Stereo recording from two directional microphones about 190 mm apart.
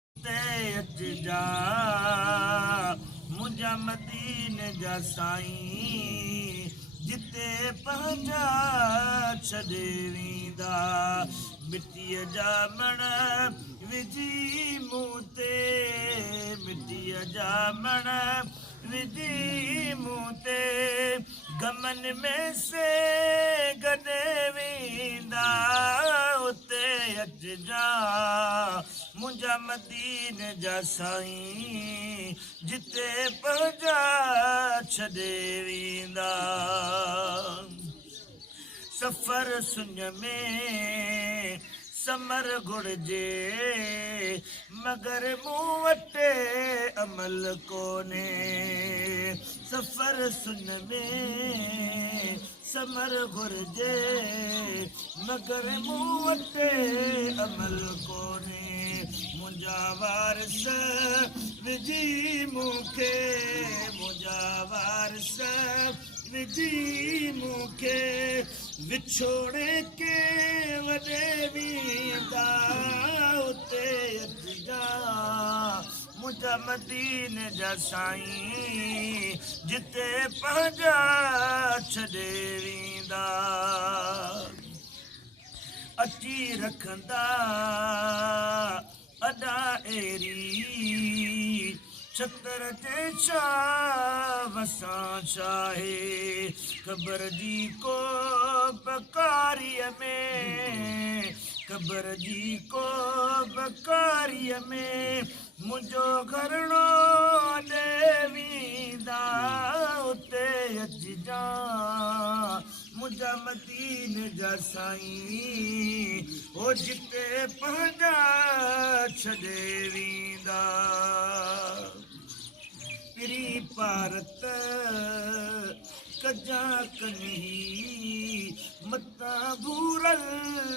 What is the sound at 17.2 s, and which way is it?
Music, 10° left (ahead or behind).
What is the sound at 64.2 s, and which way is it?
Music, 35° left (ahead or behind).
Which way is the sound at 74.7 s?
35° left (ahead or behind).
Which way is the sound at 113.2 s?
20° left (ahead or behind).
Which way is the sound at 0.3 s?
Centre (ahead or behind).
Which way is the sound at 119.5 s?
45° left (ahead or behind).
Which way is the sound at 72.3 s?
40° left (ahead or behind).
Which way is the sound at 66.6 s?
40° left (ahead or behind).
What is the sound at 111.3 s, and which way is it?
Music, 5° left (ahead or behind).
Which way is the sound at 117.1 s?
45° left (ahead or behind).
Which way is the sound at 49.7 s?
20° left (ahead or behind).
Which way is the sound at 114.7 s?
25° left (ahead or behind).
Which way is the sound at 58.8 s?
30° left (ahead or behind).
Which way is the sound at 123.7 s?
35° left (ahead or behind).